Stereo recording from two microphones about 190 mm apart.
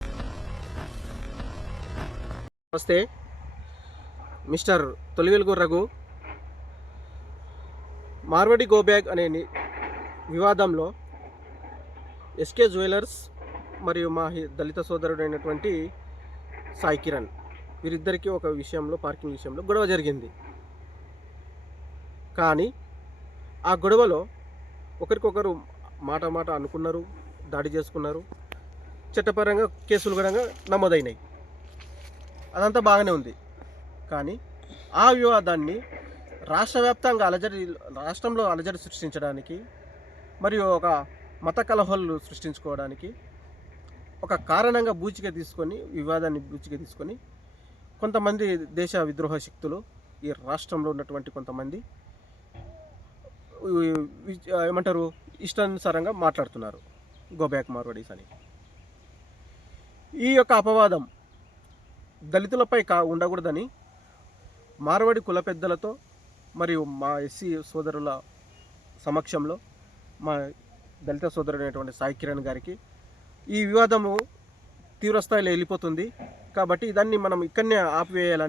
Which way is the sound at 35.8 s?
60° right (ahead or behind).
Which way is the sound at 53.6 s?
20° right (ahead or behind).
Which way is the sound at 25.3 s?
25° right (ahead or behind).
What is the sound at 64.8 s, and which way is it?
Speech, 20° right (ahead or behind).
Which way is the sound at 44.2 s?
15° right (ahead or behind).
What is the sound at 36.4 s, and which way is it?
Speech, 25° right (ahead or behind).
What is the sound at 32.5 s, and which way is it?
A man's voice, 15° right (ahead or behind).